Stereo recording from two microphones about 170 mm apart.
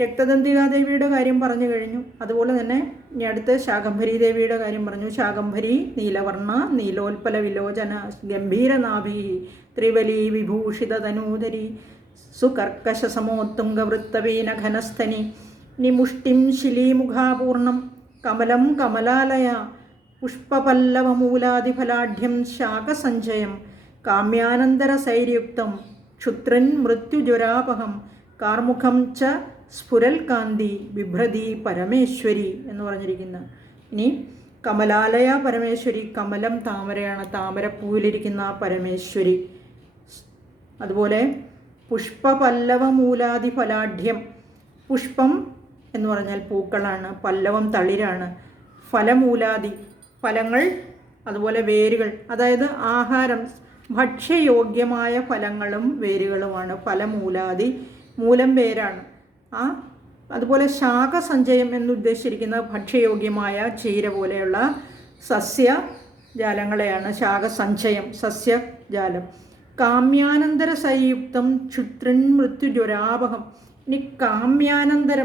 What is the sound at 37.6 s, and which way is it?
Speech, 15° right (ahead or behind).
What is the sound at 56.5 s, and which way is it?
A woman's voice, 20° right (ahead or behind).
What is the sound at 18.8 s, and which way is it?
A woman's voice, 15° right (ahead or behind).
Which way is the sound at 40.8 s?
20° right (ahead or behind).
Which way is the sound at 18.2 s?
15° right (ahead or behind).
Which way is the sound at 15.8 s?
20° right (ahead or behind).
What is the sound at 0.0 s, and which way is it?
A woman's voice, 15° right (ahead or behind).